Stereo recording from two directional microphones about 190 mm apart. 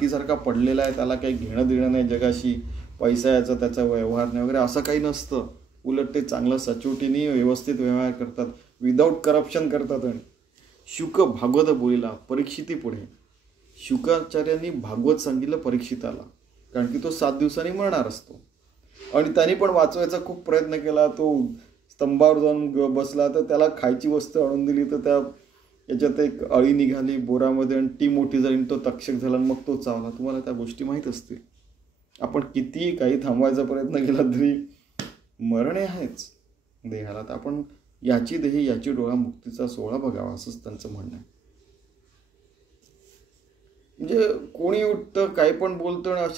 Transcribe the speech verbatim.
सारखा पडलेला आहे, त्याला काही घेणं देणं नाही जगाशी, पैसा याचा त्याचा व्यवहार नाही वगैरे असं काही नसतं. उलट ते चांगलं सचोटीने व्यवस्थित व्यवहार करतात, विदाऊट करप्शन करतात. आणि शुक भागवत बोलिला परीक्षिती पुढे. शुकाचार्यांनी भागवत सांगितलं परीक्षिताला, कारण की तो सात दिवसांनी मरणार असतो आणि त्याने पण वाचवायचा खूप प्रयत्न केला. तो स्तंभावर जाऊन बसला तर त्याला खायची वस्तू आणून दिली तर त्या याच्यात एक अळी निघाली बोरामध्ये आणि ती मोठी झाली, तो तक्षक झाला आणि मग तो चावला. तुम्हाला त्या गोष्टी माहीत असतील. आपण कितीही काही थांबवायचा प्रयत्न केला तरी मरणे आहेच देहाला. तर आपण याची देही याची डोळा मुक्तीचा सोहळा बघावा असंच त्यांचं म्हणणं आहे. म्हणजे कोणी उठतं काही पण बोलतं आणि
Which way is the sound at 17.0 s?
5° left (ahead or behind).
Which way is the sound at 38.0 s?
Centre (ahead or behind).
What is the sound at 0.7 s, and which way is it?
A man's voice, centre (ahead or behind).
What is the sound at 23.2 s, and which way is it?
A man's voice, centre (ahead or behind).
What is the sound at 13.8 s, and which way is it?
A man's voice, centre (ahead or behind).